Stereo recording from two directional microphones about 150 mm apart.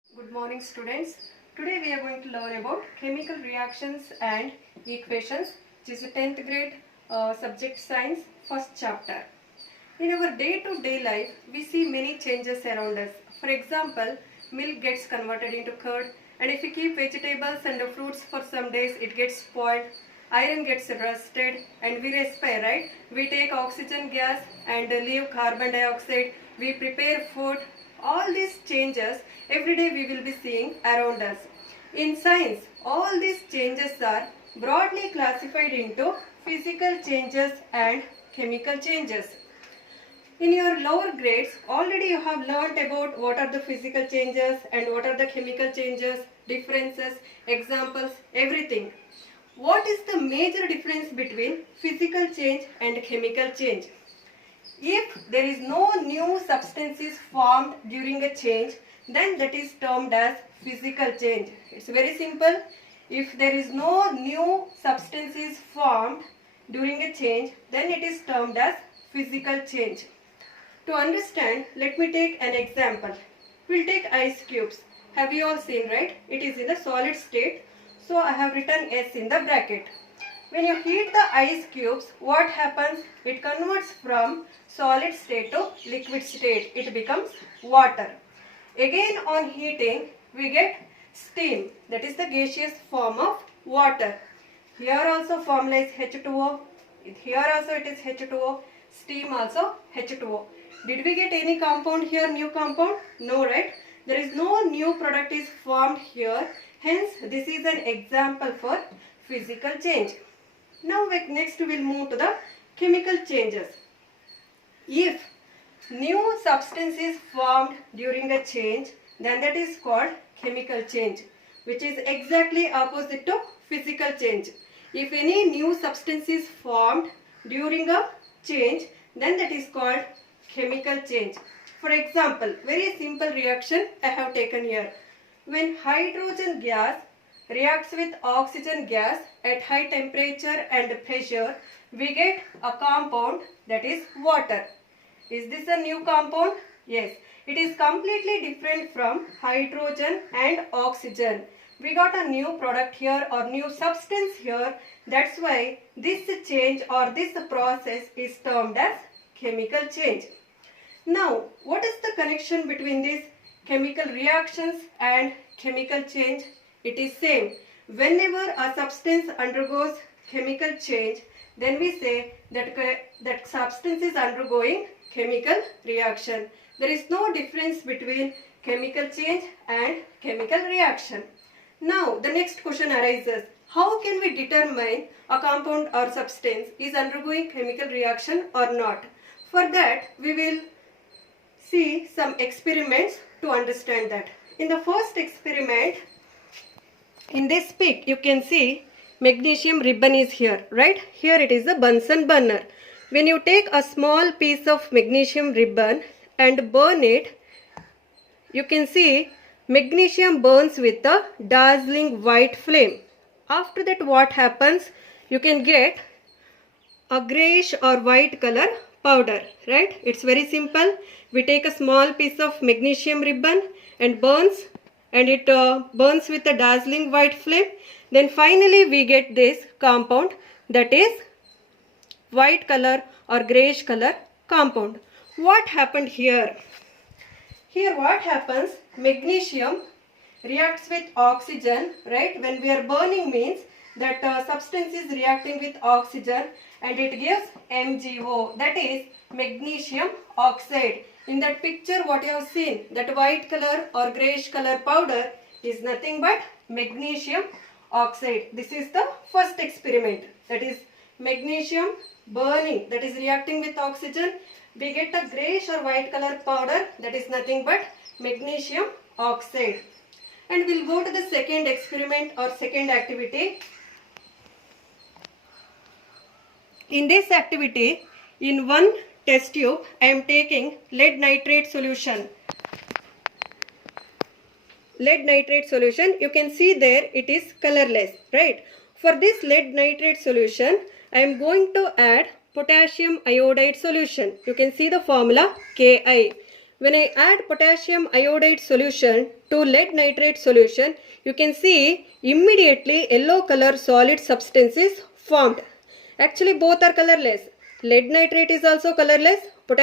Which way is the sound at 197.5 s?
25° left (ahead or behind).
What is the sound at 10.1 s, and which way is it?
A woman's voice, 25° left (ahead or behind).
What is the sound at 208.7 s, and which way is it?
A woman's voice, 30° left (ahead or behind).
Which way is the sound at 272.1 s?
30° left (ahead or behind).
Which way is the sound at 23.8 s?
15° left (ahead or behind).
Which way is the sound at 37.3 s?
25° left (ahead or behind).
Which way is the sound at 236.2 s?
60° left (ahead or behind).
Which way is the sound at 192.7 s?
25° left (ahead or behind).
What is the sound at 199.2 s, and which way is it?
A woman's voice, 35° left (ahead or behind).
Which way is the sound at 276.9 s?
35° left (ahead or behind).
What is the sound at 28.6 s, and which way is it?
A woman's voice, 20° left (ahead or behind).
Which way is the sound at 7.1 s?
25° left (ahead or behind).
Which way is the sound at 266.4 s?
25° left (ahead or behind).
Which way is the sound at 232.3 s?
35° left (ahead or behind).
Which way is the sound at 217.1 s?
25° left (ahead or behind).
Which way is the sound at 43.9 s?
35° left (ahead or behind).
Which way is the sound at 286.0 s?
35° left (ahead or behind).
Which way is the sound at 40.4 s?
20° left (ahead or behind).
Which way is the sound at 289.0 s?
35° left (ahead or behind).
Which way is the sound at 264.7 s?
20° left (ahead or behind).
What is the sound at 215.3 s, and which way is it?
Speech, 25° left (ahead or behind).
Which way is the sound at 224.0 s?
40° left (ahead or behind).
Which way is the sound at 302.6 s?
30° left (ahead or behind).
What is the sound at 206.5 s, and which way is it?
A woman's voice, 30° left (ahead or behind).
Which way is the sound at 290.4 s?
25° left (ahead or behind).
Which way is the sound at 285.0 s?
30° left (ahead or behind).